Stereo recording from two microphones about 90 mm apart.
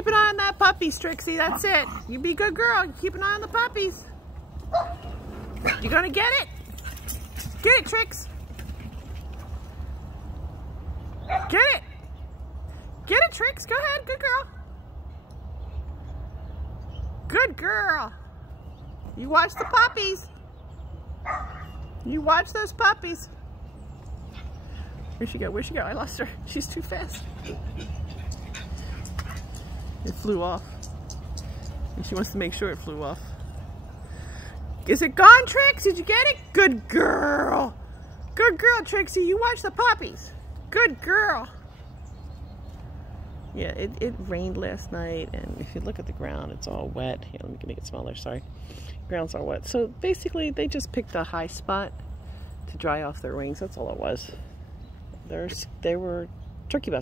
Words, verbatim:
Keep an eye on that puppy, Strixie. That's it. You be a good girl. You keep an eye on the puppies. You gonna get it? Get it, Trix. Get it. Get it, Trix. Go ahead. Good girl. Good girl. You watch the puppies. You watch those puppies. Where'd she go? Where'd she go? I lost her. She's too fast. It flew off. And she wants to make sure it flew off. Is it gone, Trix? Did you get it? Good girl. Good girl, Trixie. You watch the puppies. Good girl. Yeah, it, it rained last night, and if you look at the ground, it's all wet. Here, let me make it smaller, sorry. Ground's all wet. So basically, they just picked a high spot to dry off their wings. That's all it was. There's, they were turkey busts.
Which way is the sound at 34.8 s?
20° left (ahead or behind).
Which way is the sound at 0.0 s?
20° left (ahead or behind).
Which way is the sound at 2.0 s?
30° left (ahead or behind).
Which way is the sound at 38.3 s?
25° left (ahead or behind).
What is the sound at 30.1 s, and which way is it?
Speech, 35° left (ahead or behind).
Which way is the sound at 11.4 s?
25° left (ahead or behind).